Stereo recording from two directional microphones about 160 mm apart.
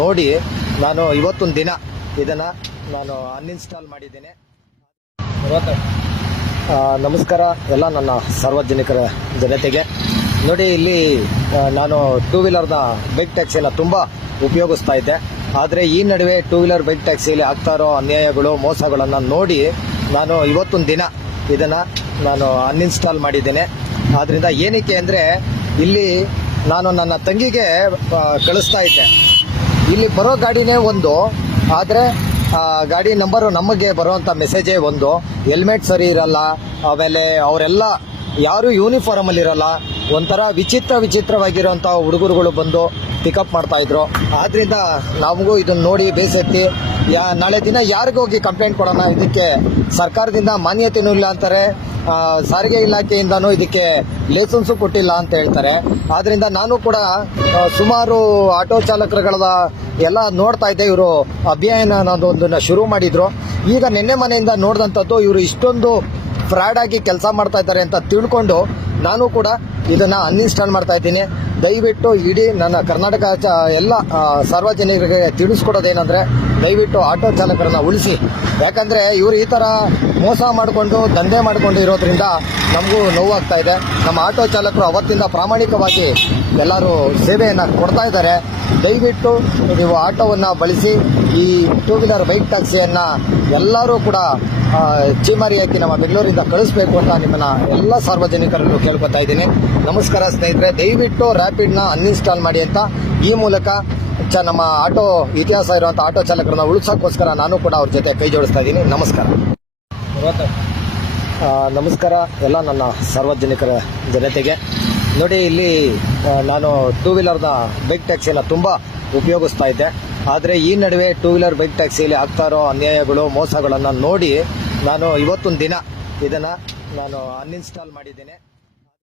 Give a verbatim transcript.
ನೋಡಿ ನಾನು ಇವತ್ತೊಂದು ದಿನ ಇದನ್ನ ನಾನು ಅನ್ಇನ್ಸ್ಟಾಲ್ ಮಾಡಿದ್ದೇನೆ. ನಮಸ್ಕಾರ ಎಲ್ಲ ನನ್ನ ಸಾರ್ವಜನಿಕರ ಜನತೆಗೆ. ನೋಡಿ, ಇಲ್ಲಿ ನಾನು ಟೂ ವೀಲರ್ನ ಬೈಕ್ ಟ್ಯಾಕ್ಸಿಯನ್ನು ತುಂಬ ಉಪಯೋಗಿಸ್ತಾ ಇದ್ದೆ. ಆದರೆ ಈ ನಡುವೆ ಟೂ ವೀಲರ್ ಬೈಕ್ ಟ್ಯಾಕ್ಸಿಯಲ್ಲಿ ಆಗ್ತಾ ಇರೋ ಅನ್ಯಾಯಗಳು, ಮೋಸಗಳನ್ನು ನೋಡಿ ನಾನು ಇವತ್ತೊಂದು ದಿನ ಇದನ್ನು ನಾನು ಅನ್ಇನ್ಸ್ಟಾಲ್ ಮಾಡಿದ್ದೇನೆ. ಆದ್ದರಿಂದ ಏನಕ್ಕೆ ಅಂದರೆ, ಇಲ್ಲಿ ನಾನು ನನ್ನ ತಂಗಿಗೆ ಕಳಿಸ್ತಾ ಇದ್ದೆ. ಇಲ್ಲಿ ಬರೋ ಗಾಡಿನೇ ಒಂದು, ಆದರೆ ಗಾಡಿ ನಂಬರು ನಮಗೆ ಬರುವಂಥ ಮೆಸೇಜೇ ಒಂದು. ಹೆಲ್ಮೆಟ್ ಸರಿ ಇರಲ್ಲ, ಆಮೇಲೆ ಅವರೆಲ್ಲ ಯಾರು ಯೂನಿಫಾರ್ಮಲ್ಲಿ ಇರಲ್ಲ. ಒಂಥರ ವಿಚಿತ್ರ ವಿಚಿತ್ರವಾಗಿರೋಂಥ ಹುಡುಗರುಗಳು ಬಂದು ಪಿಕಪ್ ಮಾಡ್ತಾಯಿದ್ರು. ಆದ್ದರಿಂದ ನಮಗೂ ಇದನ್ನು ನೋಡಿ ಬೇಸೆತ್ತಿ ಯಾ ನಾಳೆ ದಿನ ಯಾರಿಗೋಗಿ ಕಂಪ್ಲೇಂಟ್ ಕೊಡೋಣ, ಇದಕ್ಕೆ ಸರ್ಕಾರದಿಂದ ಮಾನ್ಯತೆಯೂ ಇಲ್ಲ ಅಂತಾರೆ, ಸಾರಿಗೆ ಇಲಾಖೆಯಿಂದನೂ ಇದಕ್ಕೆ ಲೈಸೆನ್ಸು ಕೊಟ್ಟಿಲ್ಲ ಅಂತ ಹೇಳ್ತಾರೆ. ಆದ್ದರಿಂದ ನಾನು ಕೂಡ ಸುಮಾರು ಆಟೋ ಚಾಲಕರುಗಳ ಎಲ್ಲ ನೋಡ್ತಾ ಇದ್ದೆ. ಇವರು ಅಭಿಯಾನ ಅನ್ನೋದೊಂದನ್ನು ಶುರು ಮಾಡಿದ್ರು. ಈಗ ನಿನ್ನೆ ಮನೆಯಿಂದ ನೋಡಿದಂಥದ್ದು ಇವರು ಇಷ್ಟೊಂದು ಫ್ರಾಡ್ ಆಗಿ ಕೆಲಸ ಮಾಡ್ತಾ ಇದ್ದಾರೆ ಅಂತ ತಿಳ್ಕೊಂಡು ನಾನು ಕೂಡ ಇದನ್ನು ಅನ್ಇನ್ಸ್ಟಾಲ್ ಮಾಡ್ತಾ ಇದ್ದೀನಿ. ದಯವಿಟ್ಟು ಇಡೀ ನನ್ನ ಕರ್ನಾಟಕ ಎಲ್ಲ ಸಾರ್ವಜನಿಕರಿಗೆ ತಿಳಿಸ್ಕೊಡೋದೇನೆಂದರೆ, ದಯವಿಟ್ಟು ಆಟೋ ಚಾಲಕರನ್ನ ಉಳಿಸಿ. ಯಾಕಂದರೆ ಇವರು ಈ ಥರ ಮೋಸ ಮಾಡಿಕೊಂಡು ದಂಧೆ ಮಾಡಿಕೊಂಡು ಇರೋದ್ರಿಂದ ನಮಗೂ ನೋವಾಗ್ತಾ ಇದೆ. ನಮ್ಮ ಆಟೋ ಚಾಲಕರು ಅವತ್ತಿಂದ ಪ್ರಾಮಾಣಿಕವಾಗಿ ಎಲ್ಲರೂ ಸೇವೆಯನ್ನು ಕೊಡ್ತಾ ಇದ್ದಾರೆ. ದಯವಿಟ್ಟು ನೀವು ಆಟೋವನ್ನು ಬಳಸಿ ಈ ಟೂ ವೀಲರ್ ಬೈಕ್ ಟ್ಯಾಕ್ಸಿಯನ್ನು ಎಲ್ಲರೂ ಕೂಡ ಚೀಮಾರಿ ಹಾಕಿ ನಮ್ಮ ಬೆಂಗಳೂರಿಂದ ಕಳಿಸ್ಬೇಕು ಅಂತ ನಿಮ್ಮನ್ನು ಎಲ್ಲ ಸಾರ್ವಜನಿಕರನ್ನು ಕೇಳ್ಕೊತಾ ಇದ್ದೀನಿ. ನಮಸ್ಕಾರ ಸ್ನೇಹಿತರೆ, ದಯವಿಟ್ಟು ರ್ಯಾಪಿಡ್ನ ಅನ್ಇನ್ಸ್ಟಾಲ್ ಮಾಡಿ ಅಂತ ಈ ಮೂಲಕ ಚ ನಮ್ಮ ಆಟೋ ಇತಿಹಾಸ ಇರುವಂಥ ಆಟೋ ಚಾಲಕರನ್ನ ಉಳಿಸೋಕ್ಕೋಸ್ಕರ ನಾನು ಕೂಡ ಅವ್ರ ಜೊತೆ ಕೈ ಜೋಡಿಸ್ತಾ ಇದ್ದೀನಿ. ನಮಸ್ಕಾರ. ನಮಸ್ಕಾರ ಎಲ್ಲ ನನ್ನ ಸಾರ್ವಜನಿಕರ ಜನತೆಗೆ. ನೋಡಿ, ಇಲ್ಲಿ ನಾನು ಟೂ ವೀಲರ್ನ ಬೈಕ್ ಟ್ಯಾಕ್ಸಿಯನ್ನು ತುಂಬ ಉಪಯೋಗಿಸ್ತಾ ಇದ್ದೆ. ಆದರೆ ಈ ನಡುವೆ ಟೂ ವೀಲರ್ ಬೈಕ್ ಟ್ಯಾಕ್ಸಿಯಲ್ಲಿ ಆಗ್ತಾ ಇರೋ ಅನ್ಯಾಯಗಳು, ಮೋಸಗಳನ್ನು ನೋಡಿ ನಾನು ಇವತ್ತೊಂದು ದಿನ ಇದನ್ನು ನಾನು ಅನ್ಇನ್ಸ್ಟಾಲ್ ಮಾಡಿದ್ದೇನೆ.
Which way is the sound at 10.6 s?
40° left (ahead or behind).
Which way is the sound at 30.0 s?
30° left (ahead or behind).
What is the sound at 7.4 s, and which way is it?
Speech, 40° left (ahead or behind).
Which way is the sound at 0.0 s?
40° left (ahead or behind).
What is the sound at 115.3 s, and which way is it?
Speech, 40° left (ahead or behind).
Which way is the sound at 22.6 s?
45° left (ahead or behind).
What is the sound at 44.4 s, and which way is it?
Speech, 45° left (ahead or behind).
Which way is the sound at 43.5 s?
30° left (ahead or behind).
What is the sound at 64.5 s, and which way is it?
Speech, 25° left (ahead or behind).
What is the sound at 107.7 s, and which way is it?
Speech, 30° left (ahead or behind).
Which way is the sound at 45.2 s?
35° left (ahead or behind).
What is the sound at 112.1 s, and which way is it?
Speech, 40° left (ahead or behind).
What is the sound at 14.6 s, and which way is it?
Speech, 40° left (ahead or behind).